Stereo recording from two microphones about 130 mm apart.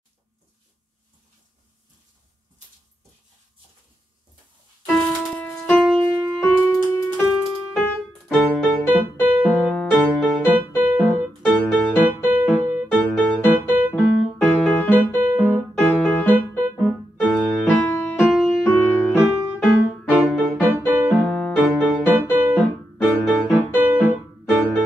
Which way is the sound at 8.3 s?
10° right (ahead or behind).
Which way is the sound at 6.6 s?
25° left (ahead or behind).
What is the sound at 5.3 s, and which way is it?
Music, 10° left (ahead or behind).